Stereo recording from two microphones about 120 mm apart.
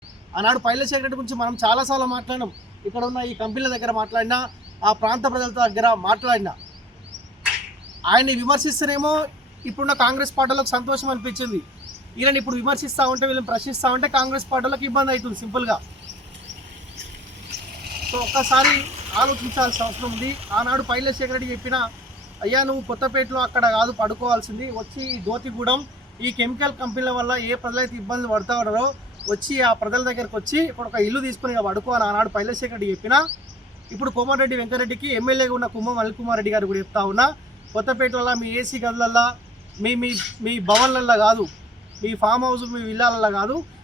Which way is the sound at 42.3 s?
40° right (ahead or behind).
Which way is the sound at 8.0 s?
40° right (ahead or behind).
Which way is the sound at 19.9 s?
60° right (ahead or behind).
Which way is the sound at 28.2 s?
10° right (ahead or behind).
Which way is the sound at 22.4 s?
40° right (ahead or behind).